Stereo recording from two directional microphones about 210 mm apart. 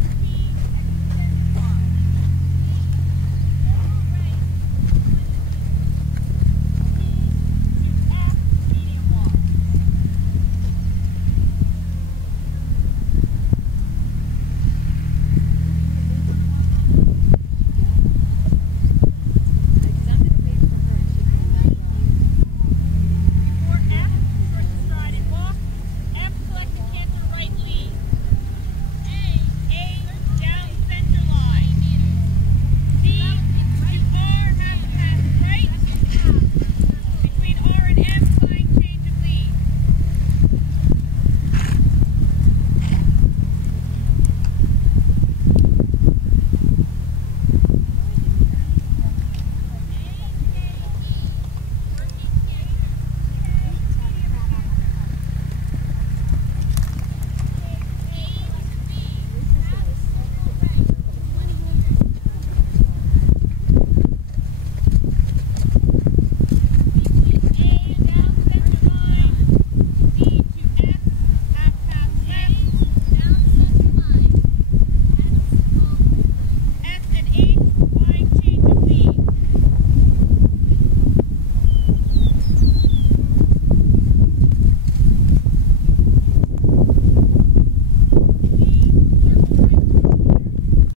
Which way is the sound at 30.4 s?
30° left (ahead or behind).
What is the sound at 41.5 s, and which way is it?
Vehicle, 45° left (ahead or behind).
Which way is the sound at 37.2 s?
40° left (ahead or behind).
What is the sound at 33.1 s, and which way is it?
Vehicle, 35° left (ahead or behind).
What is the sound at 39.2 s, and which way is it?
Vehicle, 40° left (ahead or behind).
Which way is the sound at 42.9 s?
40° left (ahead or behind).